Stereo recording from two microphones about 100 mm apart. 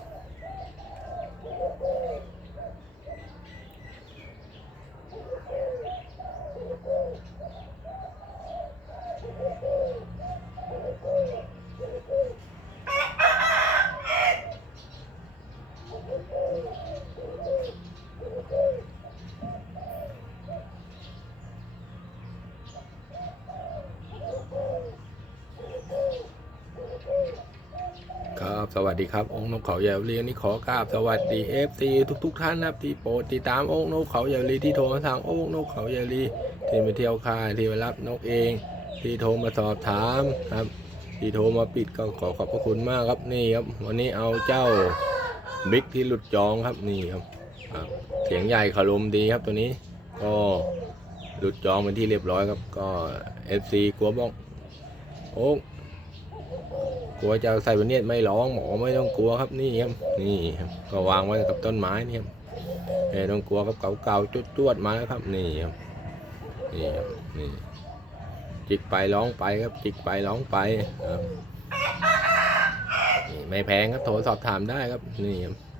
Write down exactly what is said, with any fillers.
สวัสดีครับองค์นกเขาใหญ่ลีนี่ขอกราบสวัสดี เอฟ ซี ทุกๆท่านนะครับที่โปรดติดตามองค์นกเขาใหญ่ลีที่โทรมาทางองค์นกเขาใหญ่ลีที่ไปเที่ยวค่ายที่ไปรับนกเองที่โทรมาสอบถามครับที่โทรมาปิดก็ขอขอบพระคุณมากครับนี่ครับวันนี้เอาเจ้าบิ๊กที่หลุดจองครับนี่ครับเสียงใหญ่คารมดีครับตัวนี้ก็หลุดจองเป็นที่เรียบร้อยครับก็ เอฟ ซี กลัวบอกโอ้กลัวจะไซเบอร์เนียไม่ร้องหมอไม่ต้องกลัวครับนี่ครับนี่ครับก็วางไว้กับต้นไม้นี่ครับไม่ต้องกลัวครับเก่าๆจวดๆมาแล้วครับนี่ครับนี่ครับนี่จิกไปร้องไปครับจิกไปร้องไปครับนี่ไม่แพงครับโทรสอบถามได้ครับนี่ครับ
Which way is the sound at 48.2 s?
5° right (ahead or behind).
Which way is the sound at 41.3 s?
40° right (ahead or behind).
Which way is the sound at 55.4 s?
15° right (ahead or behind).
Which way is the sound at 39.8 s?
5° right (ahead or behind).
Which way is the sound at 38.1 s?
5° left (ahead or behind).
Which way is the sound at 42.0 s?
5° right (ahead or behind).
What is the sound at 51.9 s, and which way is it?
Speech, 5° right (ahead or behind).